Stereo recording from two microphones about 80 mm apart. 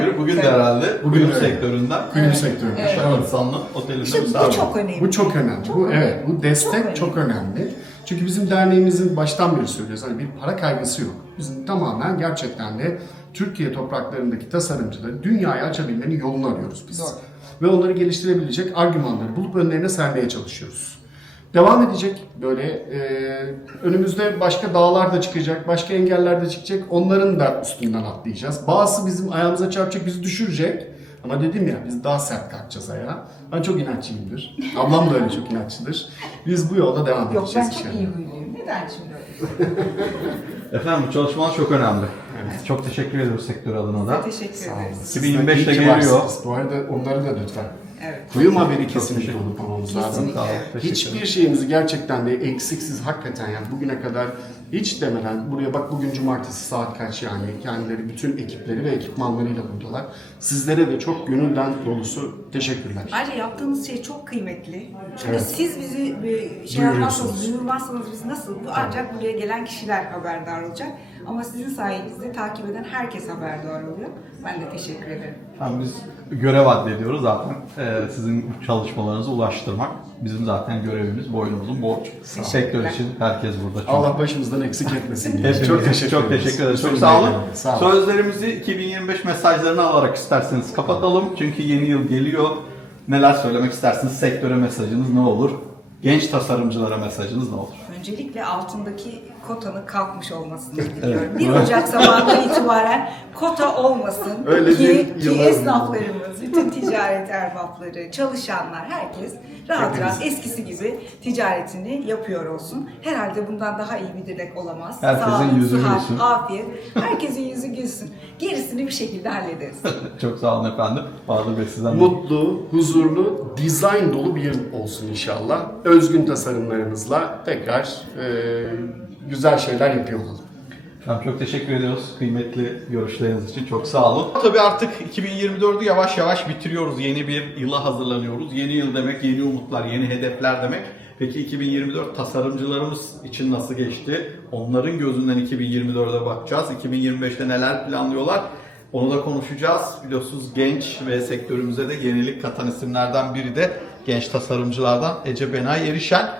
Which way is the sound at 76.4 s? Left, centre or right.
Centre.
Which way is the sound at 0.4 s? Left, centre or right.
Centre.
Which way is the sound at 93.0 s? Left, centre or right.
Right.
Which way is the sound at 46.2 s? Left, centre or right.
Centre.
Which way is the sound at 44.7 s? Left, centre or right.
Centre.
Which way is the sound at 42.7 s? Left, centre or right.
Right.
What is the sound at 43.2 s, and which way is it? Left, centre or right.
A man's voice, centre.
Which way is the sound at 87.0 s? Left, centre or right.
Centre.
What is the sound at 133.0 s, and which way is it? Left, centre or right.
Speech, right.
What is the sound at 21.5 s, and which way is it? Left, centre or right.
Speech, centre.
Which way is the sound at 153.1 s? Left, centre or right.
Centre.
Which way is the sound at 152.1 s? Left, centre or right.
Right.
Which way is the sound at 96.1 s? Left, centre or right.
Right.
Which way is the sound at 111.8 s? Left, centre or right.
Centre.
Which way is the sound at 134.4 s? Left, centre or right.
Centre.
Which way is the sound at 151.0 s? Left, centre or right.
Centre.